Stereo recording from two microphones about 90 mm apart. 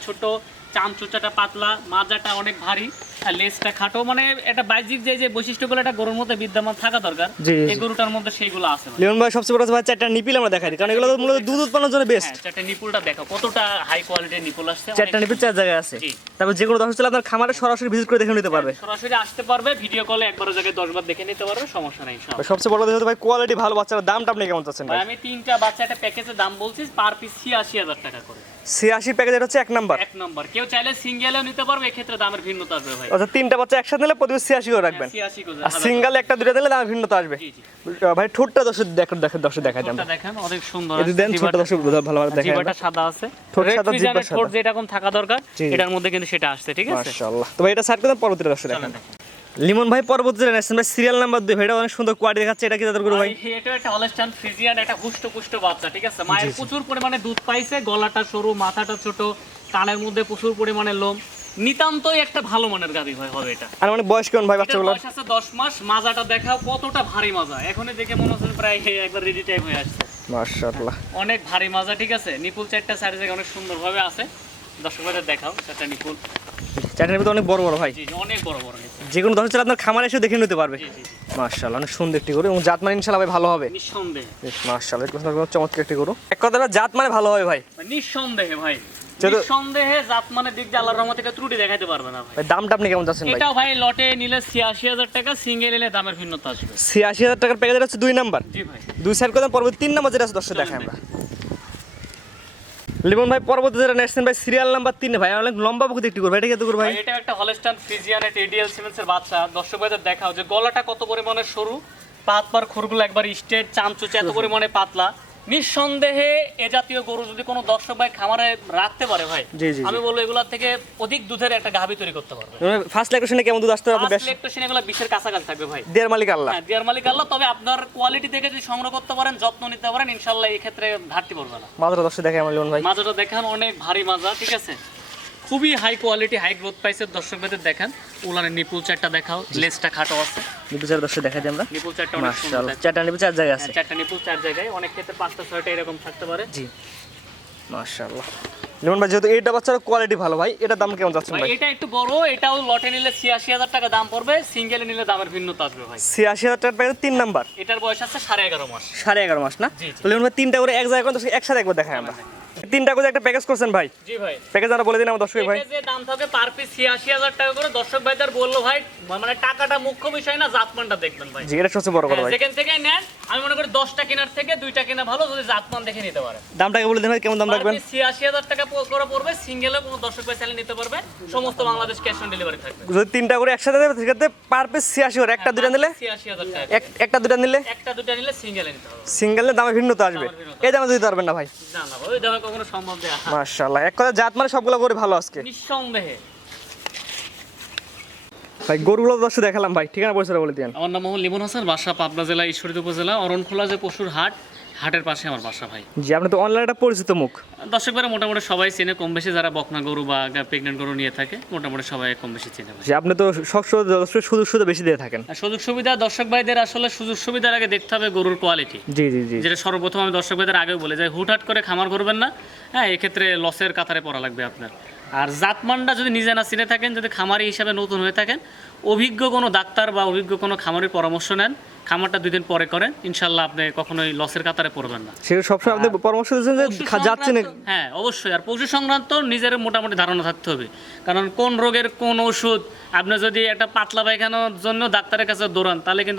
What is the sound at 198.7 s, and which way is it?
A man's voice, 25° right (ahead or behind).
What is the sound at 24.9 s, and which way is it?
A man's voice, 15° left (ahead or behind).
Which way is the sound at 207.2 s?
Centre (ahead or behind).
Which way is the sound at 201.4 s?
Centre (ahead or behind).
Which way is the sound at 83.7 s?
25° left (ahead or behind).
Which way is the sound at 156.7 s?
Centre (ahead or behind).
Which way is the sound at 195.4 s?
20° left (ahead or behind).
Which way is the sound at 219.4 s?
Centre (ahead or behind).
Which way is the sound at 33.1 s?
5° right (ahead or behind).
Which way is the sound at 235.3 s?
20° right (ahead or behind).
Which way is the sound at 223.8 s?
5° left (ahead or behind).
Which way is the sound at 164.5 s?
10° right (ahead or behind).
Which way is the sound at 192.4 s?
15° left (ahead or behind).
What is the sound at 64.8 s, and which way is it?
Speech, 15° left (ahead or behind).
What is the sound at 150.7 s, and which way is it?
Speech, 5° right (ahead or behind).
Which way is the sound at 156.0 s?
Centre (ahead or behind).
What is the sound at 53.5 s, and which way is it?
Speech, 15° left (ahead or behind).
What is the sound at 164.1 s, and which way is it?
Speech, 5° left (ahead or behind).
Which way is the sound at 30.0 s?
15° left (ahead or behind).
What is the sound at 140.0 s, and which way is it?
Speech, 10° left (ahead or behind).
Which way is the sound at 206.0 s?
20° right (ahead or behind).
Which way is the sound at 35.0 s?
10° left (ahead or behind).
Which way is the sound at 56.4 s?
Centre (ahead or behind).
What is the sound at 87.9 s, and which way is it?
Speech, 20° left (ahead or behind).